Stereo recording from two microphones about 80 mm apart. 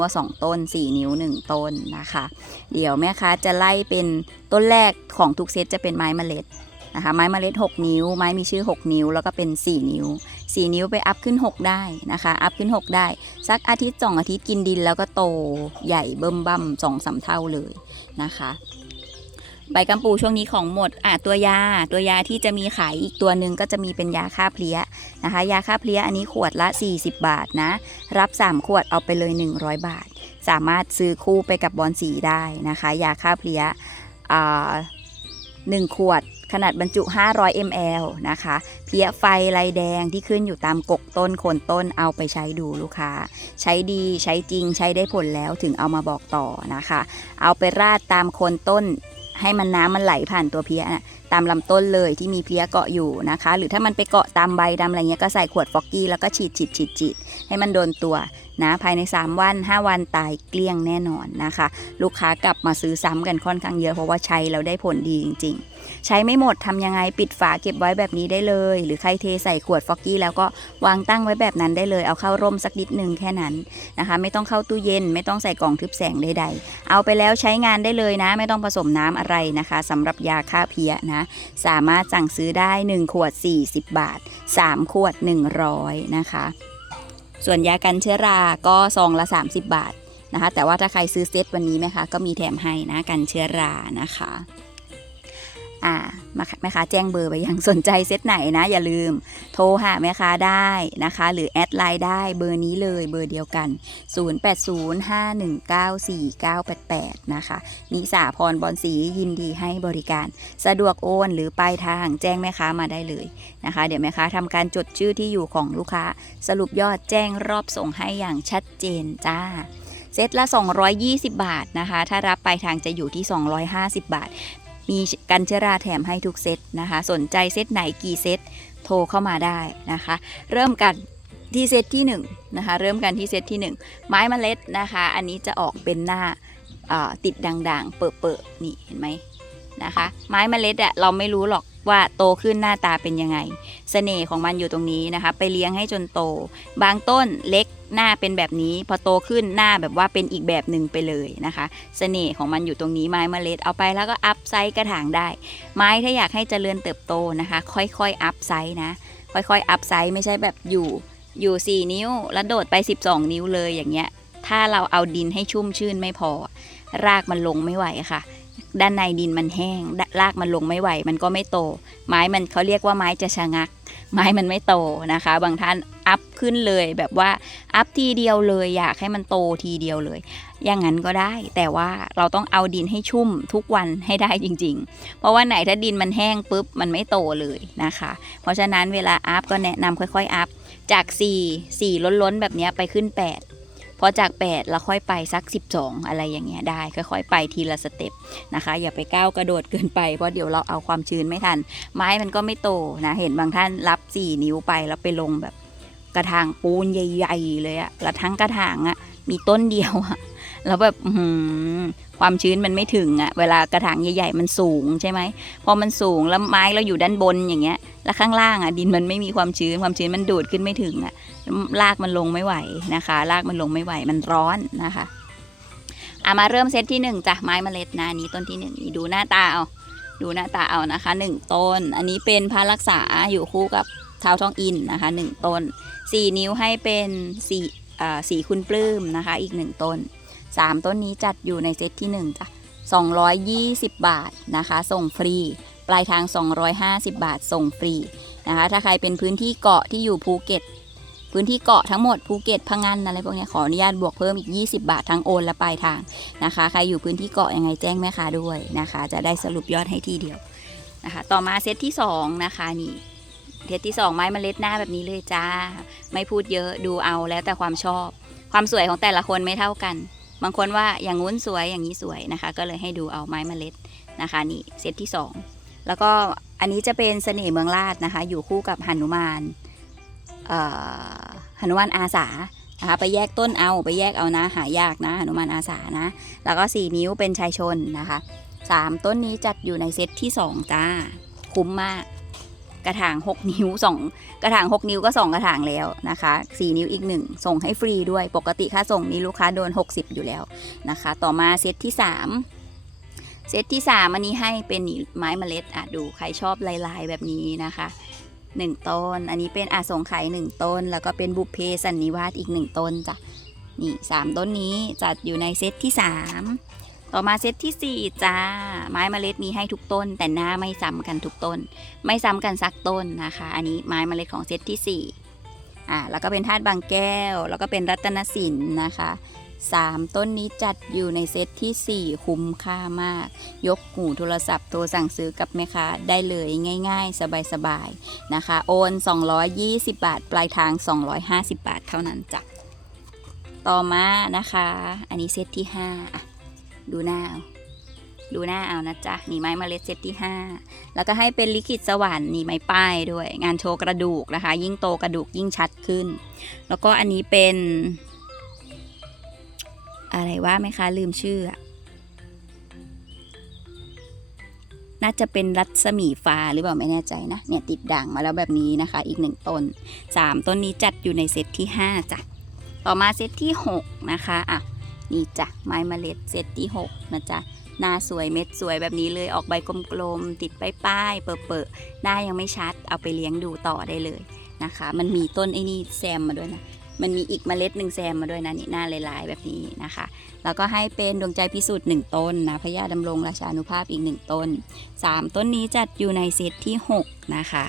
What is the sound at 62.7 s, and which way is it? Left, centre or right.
Speech, right.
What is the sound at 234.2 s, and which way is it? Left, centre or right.
Speech, right.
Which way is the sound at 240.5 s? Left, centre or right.
Right.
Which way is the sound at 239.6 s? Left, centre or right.
Right.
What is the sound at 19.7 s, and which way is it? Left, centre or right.
A man's voice, right.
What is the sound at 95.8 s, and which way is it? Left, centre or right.
A woman's voice, right.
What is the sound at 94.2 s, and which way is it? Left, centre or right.
Speech, right.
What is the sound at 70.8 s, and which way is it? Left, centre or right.
Speech, right.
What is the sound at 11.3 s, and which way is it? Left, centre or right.
A man's voice, right.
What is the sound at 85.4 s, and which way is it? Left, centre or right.
Speech, right.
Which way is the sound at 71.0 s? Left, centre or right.
Right.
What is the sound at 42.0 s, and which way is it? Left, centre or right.
A woman's voice, right.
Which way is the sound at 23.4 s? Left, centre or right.
Right.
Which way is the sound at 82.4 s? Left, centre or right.
Right.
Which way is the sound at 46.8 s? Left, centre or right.
Right.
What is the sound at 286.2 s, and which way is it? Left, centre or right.
Speech, right.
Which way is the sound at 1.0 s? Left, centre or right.
Right.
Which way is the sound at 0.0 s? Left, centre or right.
Right.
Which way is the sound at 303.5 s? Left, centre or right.
Right.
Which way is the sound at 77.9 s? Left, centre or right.
Right.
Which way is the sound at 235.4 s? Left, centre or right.
Right.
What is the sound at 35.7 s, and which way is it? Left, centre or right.
A woman's voice, right.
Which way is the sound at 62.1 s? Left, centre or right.
Right.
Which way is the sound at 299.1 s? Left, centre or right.
Right.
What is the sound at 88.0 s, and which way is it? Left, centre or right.
Speech, right.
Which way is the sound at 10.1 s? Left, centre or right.
Right.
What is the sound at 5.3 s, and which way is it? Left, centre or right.
Speech, right.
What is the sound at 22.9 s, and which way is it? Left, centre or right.
Speech, right.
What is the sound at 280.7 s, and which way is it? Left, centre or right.
A woman's voice, right.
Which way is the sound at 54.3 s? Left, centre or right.
Right.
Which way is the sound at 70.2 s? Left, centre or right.
Right.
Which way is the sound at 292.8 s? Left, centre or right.
Centre.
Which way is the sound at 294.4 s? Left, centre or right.
Right.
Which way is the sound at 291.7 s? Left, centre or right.
Centre.